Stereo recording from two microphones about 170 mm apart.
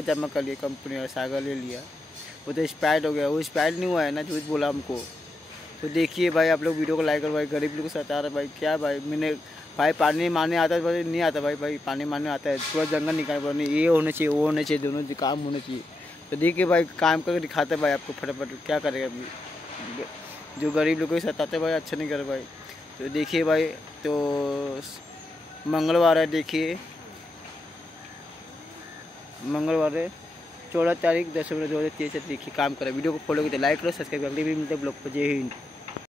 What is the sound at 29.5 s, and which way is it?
Speech, 5° right (ahead or behind).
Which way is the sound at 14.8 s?
20° left (ahead or behind).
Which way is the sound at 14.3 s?
Centre (ahead or behind).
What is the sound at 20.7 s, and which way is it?
Speech, centre (ahead or behind).